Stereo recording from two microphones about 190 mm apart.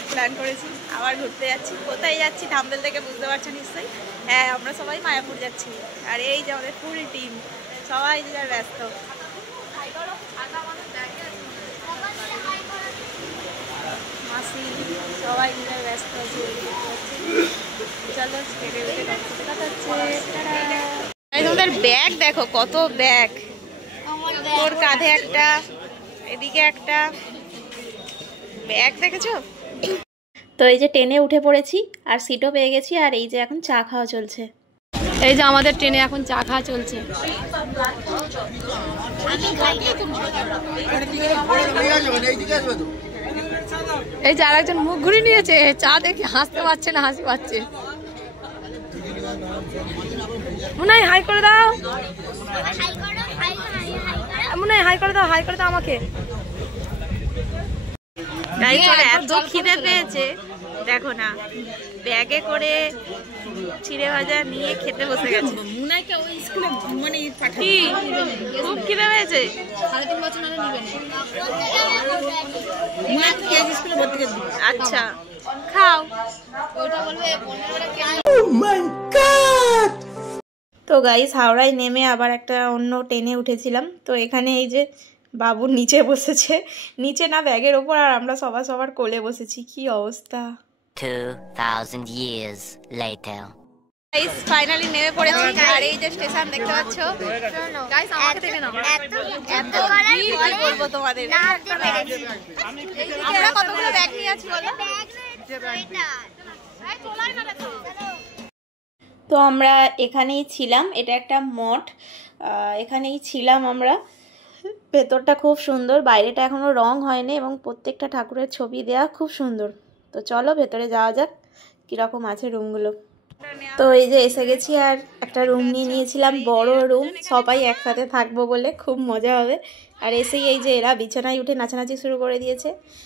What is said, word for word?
Plan করেছি আবার ঘুরতে যাচ্ছি। কোথায় যাচ্ছি থাম্বনেল থেকে বুঝতে পারছো নিশ্চয়ই। হ্যাঁ, আমরা সবাই মায়াপুর যাচ্ছি। আর এই যে আমাদের ফুল টিম সবাই যে যার ব্যস্ত। মাসি সবাই যে যার ব্যস্ত আছে। চলো স্টেটে বেটে ডাক্তার কথা হচ্ছে। তোমাদের ব্যাগ দেখো, কত ব্যাগ। তোর কাঁধে একটা, এদিকে একটা ব্যাগ দেখেছো। তো এই যে ট্রেনে উঠে পড়েছি আর সিটও পেয়ে গেছি। আর এই যে এখন চা খাওয়া চলছে। এই যে আমাদের ট্রেনে এখন চা খাওয়া চলছে। এই যে আর একজন মুখ ঘুরিয়ে নিয়েছে, চা দেখে হাসতে পারছে না, হাসি পাচ্ছে। মনে হয় হাই করে দাও, মনে হয় হাই করে দাও, হাই করে দাও আমাকে। এত খিদে পেয়েছে দেখো না, ব্যাগে করে চিড়ে ভাজা নিয়ে খেতে বসে গেছে। খুব খিদে পেয়েছে। আচ্ছা খাও। তো গাইস হাওড়ায় নেমে আবার একটা অন্য ট্রেনে উঠেছিলাম। তো এখানে এই যে বাবু নিচে বসেছে, নিচে না ব্যাগের ওপর, আর আমরা সবার সবার কোলে বসেছি। কি অবস্থা। two thousand years later guys finally নেমে পড়েছি। আর এই যে স্টেশন দেখতে পাচ্ছো গাইস, আমাকে থেকে নাও। এত এত কি বলবো তোমাদের, আমরা কতগুলো ব্যাগ নিয়ে আছি বলো। তো আমরা এখানেই ছিলাম, এটা একটা মঠ, এখানেই ছিলাম আমরা। ভেতরটা খুব সুন্দর, বাইরেটা এখনো রং হয়নি এবং প্রত্যেকটা ঠাকুরের ছবি দেয়া, খুব সুন্দর। তো চলো ভেতরে যাওয়া যাক কিরকম আছে রুমগুলো। তো এই যে এসে গেছি আর একটা রুম নিয়ে নিয়েছিলাম, বড় রুম, সবাই একসাথে থাকবো বলে খুব মজা হবে। আর এসেই এই যে এরা বিছানায় উঠে নাচানাচি শুরু করে দিয়েছে।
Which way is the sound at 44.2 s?
20° right (ahead or behind).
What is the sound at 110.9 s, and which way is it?
A woman's voice, 40° right (ahead or behind).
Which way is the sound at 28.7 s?
5° left (ahead or behind).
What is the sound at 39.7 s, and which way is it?
Speech, 60° right (ahead or behind).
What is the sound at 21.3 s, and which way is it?
A woman's voice, centre (ahead or behind).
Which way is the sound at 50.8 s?
10° right (ahead or behind).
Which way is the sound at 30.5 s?
35° right (ahead or behind).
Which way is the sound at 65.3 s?
60° left (ahead or behind).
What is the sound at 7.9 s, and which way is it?
A woman's voice, 10° right (ahead or behind).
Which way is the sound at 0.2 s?
5° right (ahead or behind).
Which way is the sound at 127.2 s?
20° right (ahead or behind).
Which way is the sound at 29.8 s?
50° right (ahead or behind).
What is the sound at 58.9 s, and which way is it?
A woman's voice, 5° left (ahead or behind).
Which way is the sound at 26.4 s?
10° left (ahead or behind).